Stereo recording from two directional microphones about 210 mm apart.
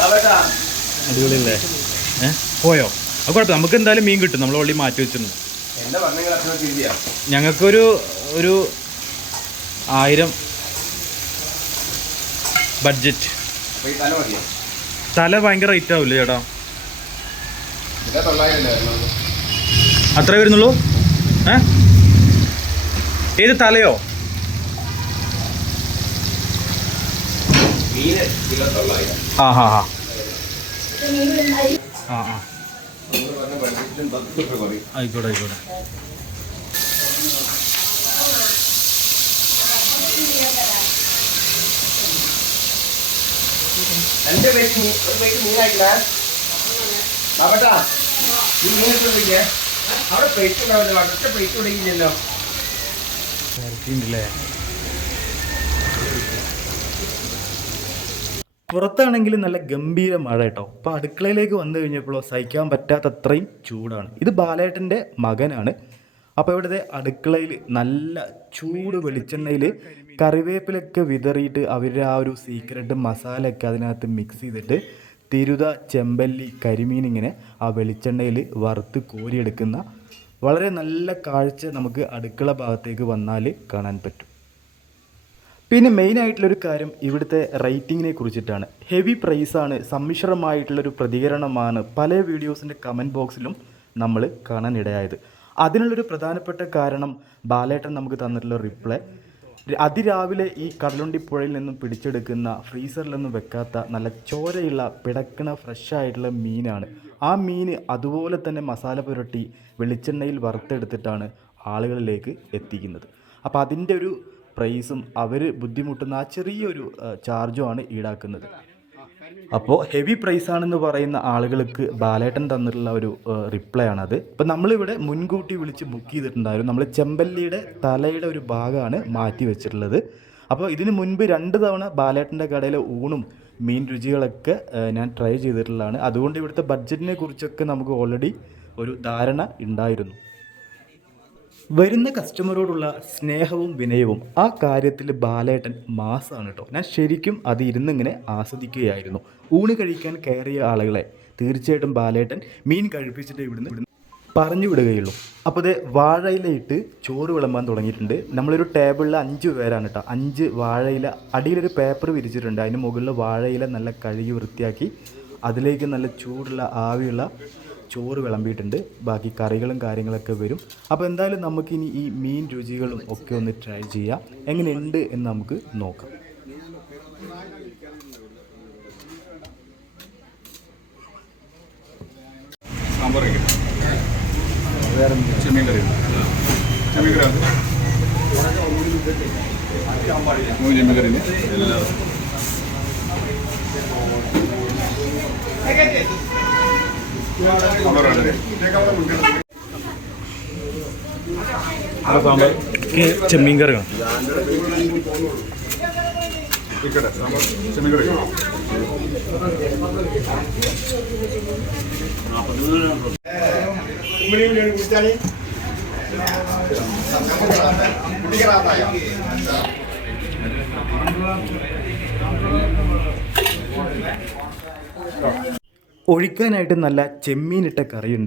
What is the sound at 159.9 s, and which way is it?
A man's voice, 10° right (ahead or behind).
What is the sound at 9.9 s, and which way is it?
Speech, 5° left (ahead or behind).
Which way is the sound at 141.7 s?
30° right (ahead or behind).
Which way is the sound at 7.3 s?
5° left (ahead or behind).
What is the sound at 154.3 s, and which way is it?
A man's voice, 25° right (ahead or behind).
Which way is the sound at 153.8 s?
20° right (ahead or behind).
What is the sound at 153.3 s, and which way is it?
Speech, centre (ahead or behind).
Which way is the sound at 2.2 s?
5° left (ahead or behind).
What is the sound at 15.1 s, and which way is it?
Speech, 10° left (ahead or behind).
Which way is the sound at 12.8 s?
10° left (ahead or behind).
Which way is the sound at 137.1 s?
20° right (ahead or behind).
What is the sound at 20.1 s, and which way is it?
Speech, 5° left (ahead or behind).